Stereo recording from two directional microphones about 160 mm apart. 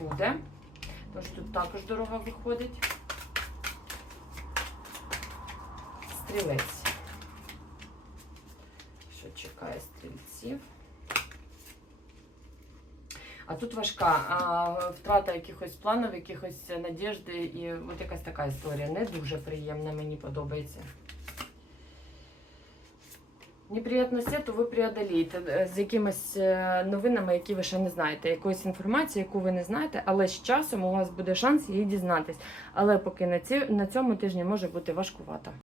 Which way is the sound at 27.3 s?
Centre (ahead or behind).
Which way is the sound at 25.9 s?
15° left (ahead or behind).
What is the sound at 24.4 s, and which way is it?
A woman's voice, 10° left (ahead or behind).